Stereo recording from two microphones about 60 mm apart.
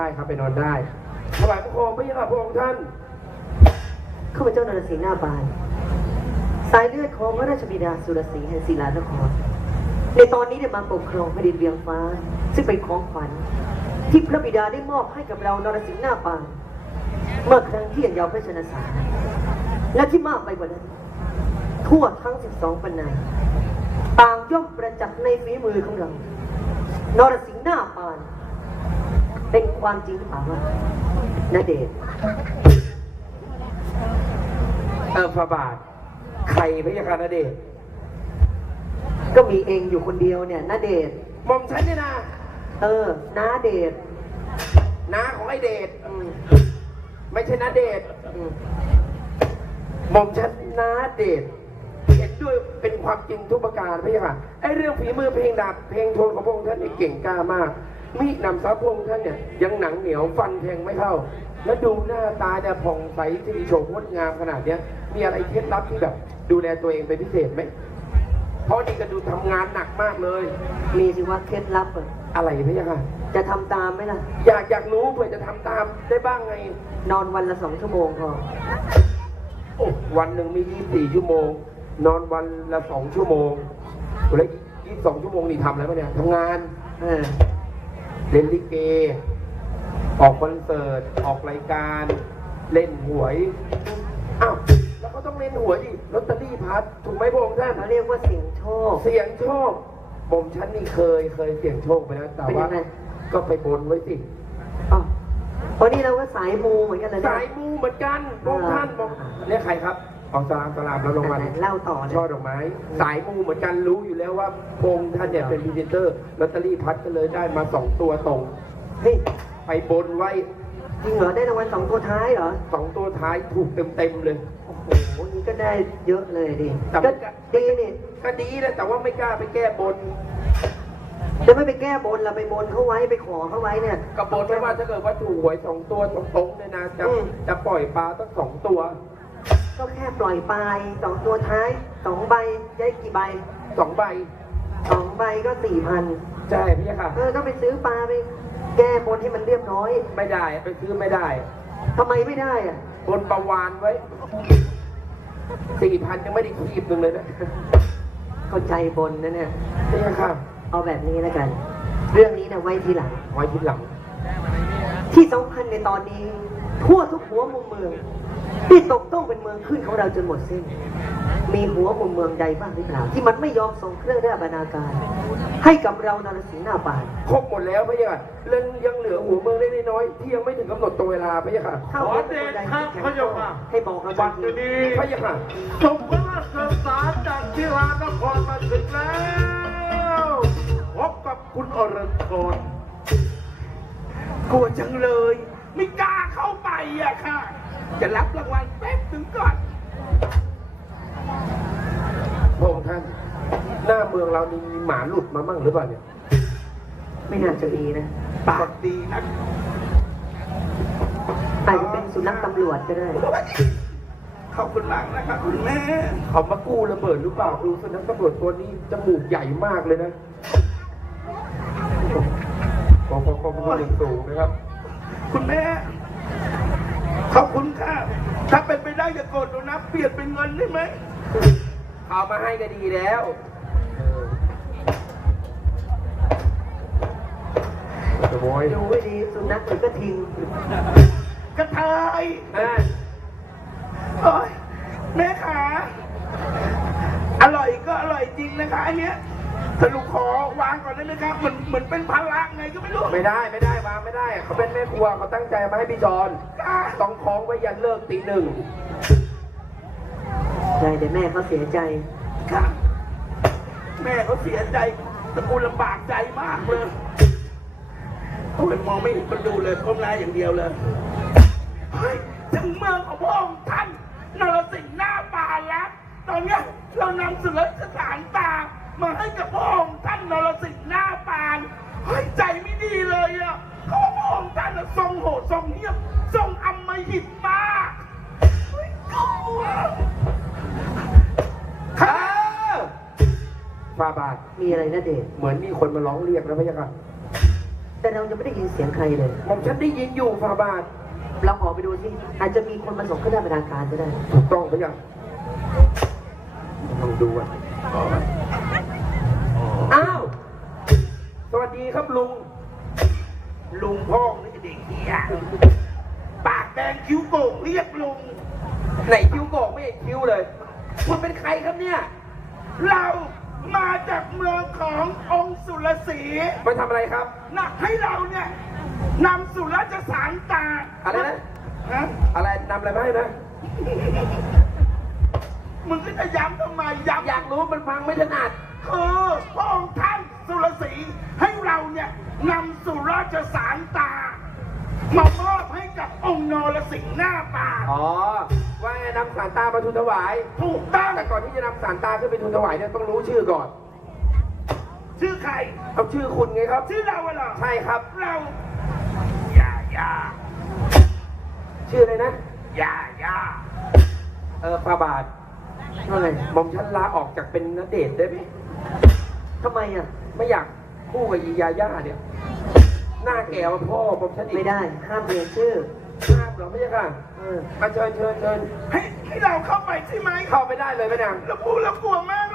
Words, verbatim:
ได้ครับไปนอนได้ถวายพระโคมพระยาพระองค์ท่านข้าพเจ้านรสิงห์หน้าบานสายเลือดของพระราชบิดาสุรศรีแห่งศิลานครในตอนนี้ได้มาปกครองแผ่นดินเวียงฟ้าซึ่งเป็นของขวัญที่พระบิดาได้มอบให้กับเรานรสิงห์หน้าบานเมื่อครั้งที่ยังเยาว์พระชนสารและที่มากไปกว่านั้นทั่วทั้งสิบสองปนัยต่างย่อมประจักษ์ในฝีมือของเรานรสิงห์หน้าบานเป็นความจริงหรือเปล่าณเดชน์เออพระบาทใครพระยาค่ะณเดชน์ก็มีเองอยู่คนเดียวเนี่ยณเดชน์หม่อมฉันเนี่ยนะเออน้าเดชน้าของไอเดชไม่ใช่ณเดชหม่อมฉันน้าเดชเห็นด้วยเป็นความจริงทุกประการพระยาค่ะไอเรื่องฝีมือเพลงดาบเพลงโทนของพระองค์ท่านเก่งกล้ามากมีนำซับพระองค์ท่านเนี่ยยังหนังเหนียวฟันแทงไม่เข้าแล้วดูหน้าตาเนี่ยผ่องใสที่มีโฉมงดงามขนาดเนี้ยมีอะไรเคล็ดลับที่แบบดูแลตัวเองเป็นพิเศษไหมเพราะนี่ก็ดูทำงานหนักมากเลยมีสิว่าเคล็ดลับอะไรพี่ยะค่ะจะทำตามไหมล่ะอยากอยากรู้เผื่อจะทำตามได้บ้างไงนอนวันละสองชั่วโมงพอโอ้วันหนึ่งมียี่สิบสี่ชั่วโมงนอนวันละสองชั่วโมงแล้วยี่สิบสองชั่วโมงนี่ทำอะไรบ้างเนี่ยทำงานเออเล่นลิเกออกคอนเสิร์ตออกรายการเล่นหวยอ้าวแล้วก็ต้องเล่นหวยดิลอตเตอรี่พัดถูกไหมพระองค์ท่านเขาเรียกว่าเสี่ยงโชคเสี่ยงโชคผมฉันนี่เคยเคยเสี่ยงโชคไปแล้วแต่ว่าก็ไปบนไว้สิอ๋อเพราะนี่เราก็สายมูเหมือนกันเลยสายมูเหมือนกันพระองค์ท่านบอกเรียกใครครับออกสลามสลามแล้วลงมาเล่าต่อช่อดอกไม้สายมูเหมือนกันรู้อยู่แล้วว่าพงท่านเนี่ยเป็นพรีเซนเตอร์ลอตเตอรี่พัดก็เลยได้มาสองตัวตรงเฮ้ยไปบนไว้จริงเหรอได้รางวัลสองตัวท้ายเหรอสองตัวท้ายถูกเต็มเต็มเลยโอ้โหนี่ก็ได้เยอะเลยดิก็ดีนี่ก็ดีนะแต่ว่าไม่กล้าไปแก้บนจะไม่ไปแก้บนเราไปบนเขาไว้ไปขอเขาไว้เนี่ยก็บนไว้ว่าถ้าเกิดว่าถูกหวยสองตัวตรงๆเนี่ยนะจะจะปล่อยปลาตั้งสองตัวก็แค่ปล่อยปลายสองตัวท้ายสองใบได้กี่ใบสองใบสองใบก็สี่พันใช่พี่ค่ะเออก็ไปซื้อปลาไปแก้บนให้มันเรียบร้อยไม่ได้ไปซื้อไม่ได้ทำไมไม่ได้อ่ะบนประวานไว้สี่พันยังไม่ได้คีบนึงเลยนะเข้าใจบนนะเนี่ยพี่ค่ะเอาแบบนี้แล้วกันเรื่องนี้นะไว้ทีหลังไว้ทีหลังที่สำคัญในตอนนี้ทั่วทุกหัวมุมเมืองที่ตกต้องเป็นเมืองขึ้นของเราจนหมดสิ้นมีหัวมุมเมืองใดบ้างหรือเปล่าที่มันไม่ยอมส่งเครื่องราชบรรณาการให้กับเรานรสิงห์หน้าบานครบหมดแล้วพะยะค่ะเรื่องยังเหลือหัวเมืองเล็กน้อยที่ยังไม่ถึงกำหนดตรงเวลาพะยะค่ะขอเดชะพะยะค่ะให้บอกเราบัดนี้พะยะค่ะสมพระราชสารจากศิลานครมาถึงแล้วพบกับคุณอรชรกลัวจังเลยไม่กล้าเข้าไปอะค่ะจะรับรางวัลแป๊บถึงก่อนพระองค์ท่านหน้าเมืองเรานี่มีหมาหลุดมามั่งหรือเปล่าเนี่ย ไม่น่าจะมีนะปากดีนะอาจจะเป็นสุนัขตำรวจก็ได้ขอบคุณมากนะครับคุณแม่เขามากู้ระเบิดหรือเปล่าดูสุนัขตำรวจตัวนี้จมูกใหญ่มากเลยนะขอขอบคุณอย่างสูงนะครับคุณแม่ขอบคุณค่ะถ้าเป็นไปได้อย่าโกรธหนูนะเปลี่ยนเป็นเงินได้ไหมเอามาให้ก็ดีแล้วดูไม่ดีสุนัขมันก็ทิ้งกระทายโอ้ยแม่ขาอร่อยก็อร่อยจริงนะคะอันเนี้ยสรุปขอวางก่อนได้ไหมครับเหมือนเหมือนเป็นภาระไงก็ไม่รู้ไม่ได้ไม่ได้วางไม่ได้เขาเป็นแม่ครัวเขาตั้งใจมาให้พี่จอนต้องคล้องไว้ยันเลิกตีหนึ่งใช่เดี๋ยวแม่เขาเสียใจครับแม่เขาเสียใจตะกูลำบากใจมากเลยโอ้ยมองไม่เห็นคนดูเลยก้มหน้าอย่างเดียวเลยเฮ้ยถึงเมืองของพระองค์ท่านนรสิงห์หน้าป่าแล้วตอนนี้เรานำเสนอสถานตามาให้กับพระองค์ท่านนรสิงห์หน้าป่าเฮ้ยใจไม่ดีเลยอ่ะเพราะพระองค์ท่านทรงโหดทรงเหี้ยมทรงอำมหิตมากเฮ้ยกลัวค่ะบาบามีอะไรนะเด็กเหมือนมีคนมาร้องเรียกนะพี่ยังไงแต่เราจะไม่ได้ยินเสียงใครเลยผมฉันได้ยินอยู่ฟาบาทเราออกไปดูที่อาจจะมีคนมาส่งขึ้นหน้าบรรณาการก็ได้ถูกต้องไหมยังลองดูอ่ะอ้าวสวัสดีครับลุงลุงพ่อนี่เด็กเหี้ยปากแดงคิ้วโก่งเรียกลุงไหนคิ้วโก่งไม่เห็นคิ้วเลยคุณเป็นใครครับเนี่ยเรามาจากเมืองขององค์สุรศรีมาทำอะไรครับนักให้เราเนี่ยนำสุรจะสารตาอะไรนะฮะอะไรนำอะไรมาให้นะมึงก็จะย้ำทำไมย้ำอยากรู้มันฟังไม่ถนัดคือพระองค์ท่านสุรศรีให้เราเนี่ยนำสุรจะสารตามามอบให้กับองค์นรสิงห์หน้าป่าอ๋อว่าไงนำสารตามาทูลถวายถูกต้องแต่ก่อนที่จะนำสารตาขึ้นไปทูลถวายเนี่ยต้องรู้ชื่อก่อนชื่อใครเอาชื่อคุณไงครับชื่อเราเหรอใช่ครับเราย่าย่าชื่ออะไรนะย่าย่าเออพระบาทอะไรมอมฉันลาออกจากเป็นณเดชน์ได้ไหมทำไมอ่ะไม่อยากคู่กับยาย่าเนี่ยหน้าแก่มาพ่อผมฉันไม่ได้ห้ามเปลี่ยนชื่อห้ามหรอไม่ใช่ค่ะเออมาเชิญเชิญเชิญให้ให้เราเข้าไปใช่ไหมเข้าไปได้เลยไหมนางเราพูดเรากลัวมาก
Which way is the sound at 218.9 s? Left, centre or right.
Centre.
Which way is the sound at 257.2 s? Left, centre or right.
Centre.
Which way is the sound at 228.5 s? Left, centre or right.
Centre.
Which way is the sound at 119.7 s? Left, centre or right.
Centre.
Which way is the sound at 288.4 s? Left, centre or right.
Right.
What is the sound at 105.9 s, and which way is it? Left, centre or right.
A woman's voice, centre.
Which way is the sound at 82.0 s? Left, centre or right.
Centre.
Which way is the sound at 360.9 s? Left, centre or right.
Right.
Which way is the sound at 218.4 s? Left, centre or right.
Right.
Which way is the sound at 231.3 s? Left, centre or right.
Centre.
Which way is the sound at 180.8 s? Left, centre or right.
Centre.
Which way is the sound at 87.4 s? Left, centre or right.
Centre.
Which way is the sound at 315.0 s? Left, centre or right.
Centre.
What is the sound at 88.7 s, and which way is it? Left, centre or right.
A woman's voice, centre.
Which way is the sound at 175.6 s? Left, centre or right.
Centre.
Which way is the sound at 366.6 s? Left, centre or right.
Centre.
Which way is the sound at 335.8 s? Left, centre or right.
Centre.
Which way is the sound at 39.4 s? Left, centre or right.
Centre.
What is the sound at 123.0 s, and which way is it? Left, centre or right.
Speech, centre.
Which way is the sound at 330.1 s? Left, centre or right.
Centre.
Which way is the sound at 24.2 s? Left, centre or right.
Centre.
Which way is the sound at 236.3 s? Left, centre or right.
Centre.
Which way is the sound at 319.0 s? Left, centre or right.
Centre.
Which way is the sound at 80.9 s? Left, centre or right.
Right.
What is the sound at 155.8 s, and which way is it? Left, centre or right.
A woman's voice, centre.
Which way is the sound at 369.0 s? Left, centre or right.
Right.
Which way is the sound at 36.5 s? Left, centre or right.
Centre.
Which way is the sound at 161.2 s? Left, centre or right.
Centre.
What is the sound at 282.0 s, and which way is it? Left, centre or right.
A man's voice, right.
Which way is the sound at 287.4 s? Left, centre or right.
Centre.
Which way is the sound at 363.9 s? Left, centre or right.
Right.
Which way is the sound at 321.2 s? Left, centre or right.
Right.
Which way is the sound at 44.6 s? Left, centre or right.
Centre.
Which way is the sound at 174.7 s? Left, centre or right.
Right.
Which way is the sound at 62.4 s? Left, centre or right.
Centre.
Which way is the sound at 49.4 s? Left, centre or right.
Centre.